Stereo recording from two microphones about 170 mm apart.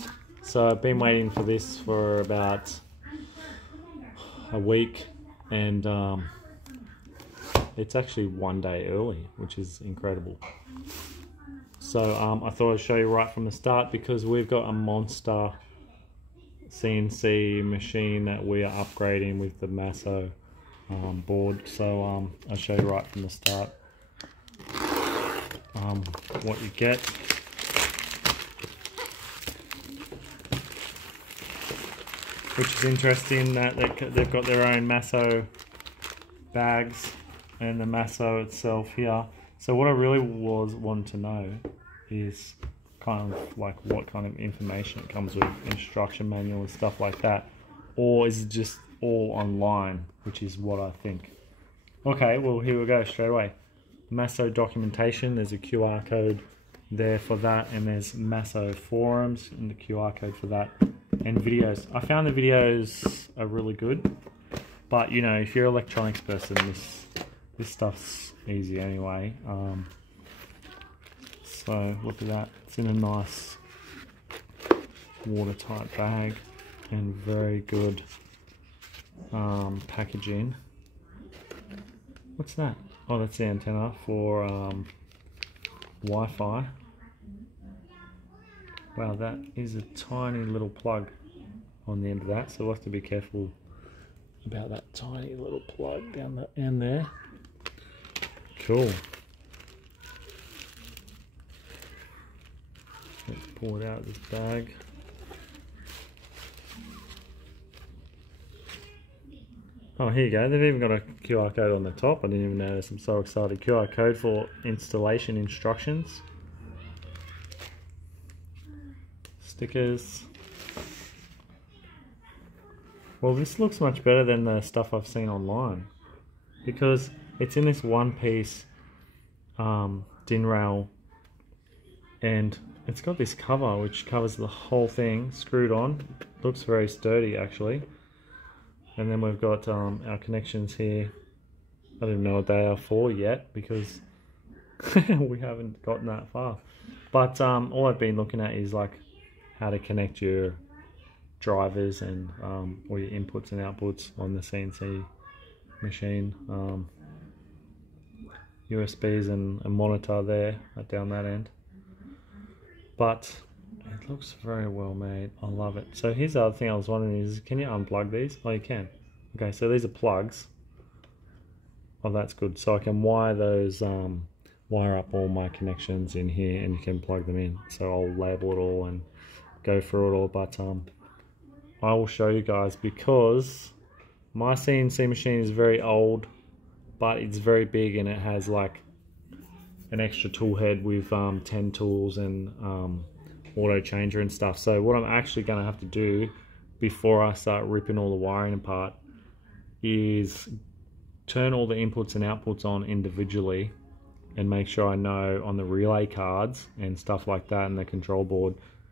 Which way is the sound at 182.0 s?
35° left (ahead or behind).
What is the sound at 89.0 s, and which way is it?
Speech, 40° left (ahead or behind).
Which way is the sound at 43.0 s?
35° left (ahead or behind).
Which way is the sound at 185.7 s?
40° left (ahead or behind).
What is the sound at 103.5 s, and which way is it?
Speech, 55° left (ahead or behind).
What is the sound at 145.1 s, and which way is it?
Speech, 30° left (ahead or behind).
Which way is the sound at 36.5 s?
50° left (ahead or behind).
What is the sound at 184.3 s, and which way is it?
Speech, 55° left (ahead or behind).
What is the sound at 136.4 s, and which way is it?
Speech, 35° left (ahead or behind).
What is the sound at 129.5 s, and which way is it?
Speech, 35° left (ahead or behind).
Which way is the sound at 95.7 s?
40° left (ahead or behind).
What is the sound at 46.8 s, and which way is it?
Speech, 45° left (ahead or behind).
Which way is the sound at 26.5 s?
50° left (ahead or behind).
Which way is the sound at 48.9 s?
35° left (ahead or behind).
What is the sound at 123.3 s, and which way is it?
Speech, 45° left (ahead or behind).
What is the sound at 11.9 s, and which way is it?
Speech, 40° left (ahead or behind).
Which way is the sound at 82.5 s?
50° left (ahead or behind).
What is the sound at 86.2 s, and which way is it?
Speech, 35° left (ahead or behind).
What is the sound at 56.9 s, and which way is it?
Speech, 70° left (ahead or behind).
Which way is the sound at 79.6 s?
50° left (ahead or behind).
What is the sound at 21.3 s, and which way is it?
Speech, 70° left (ahead or behind).